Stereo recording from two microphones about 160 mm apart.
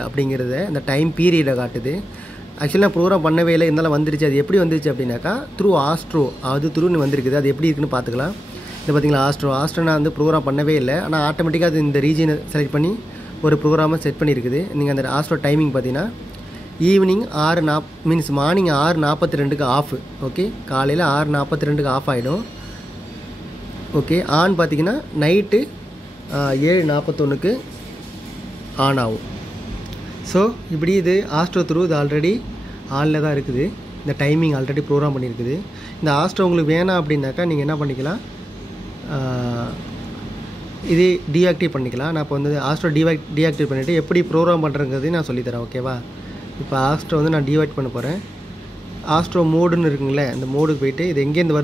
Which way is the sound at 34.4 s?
5° left (ahead or behind).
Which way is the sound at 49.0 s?
5° left (ahead or behind).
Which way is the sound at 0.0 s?
10° left (ahead or behind).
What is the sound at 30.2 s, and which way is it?
Speech, centre (ahead or behind).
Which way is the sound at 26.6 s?
25° left (ahead or behind).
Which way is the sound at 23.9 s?
10° left (ahead or behind).